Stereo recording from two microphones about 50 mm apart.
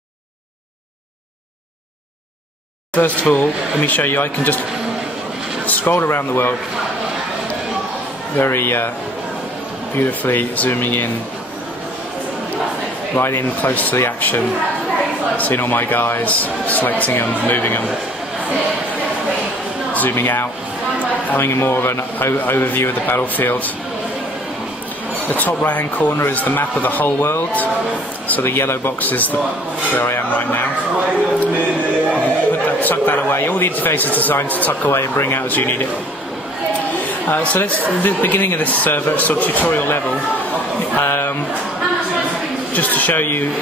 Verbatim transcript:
First of all, let me show you, I can just scroll around the world very uh, beautifully, zooming in right in close to the action, seeing all my guys, selecting them, moving them, zooming out, having more of an overview of the battlefield. The top right hand corner is the map of the whole world, so the yellow box is the, where I am right now. Put that, tuck that away. All the interface is designed to tuck away and bring out as you need it. Uh, so let's, at the beginning of this uh, sort of tutorial level, um, just to show you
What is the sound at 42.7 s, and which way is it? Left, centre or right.
Speech, left.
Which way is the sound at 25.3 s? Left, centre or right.
Left.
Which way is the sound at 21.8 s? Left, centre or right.
Left.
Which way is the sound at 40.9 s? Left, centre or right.
Left.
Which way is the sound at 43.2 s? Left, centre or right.
Left.